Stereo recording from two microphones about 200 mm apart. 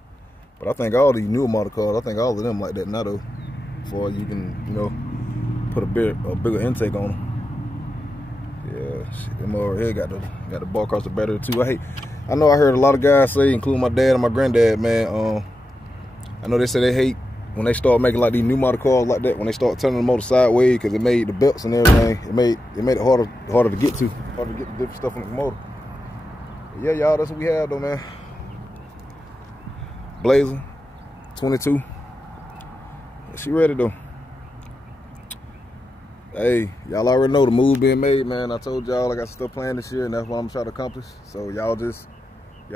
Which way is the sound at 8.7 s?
10° left (ahead or behind).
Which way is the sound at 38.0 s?
30° left (ahead or behind).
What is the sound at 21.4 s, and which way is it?
Speech, 15° left (ahead or behind).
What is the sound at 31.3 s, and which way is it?
Speech, 20° left (ahead or behind).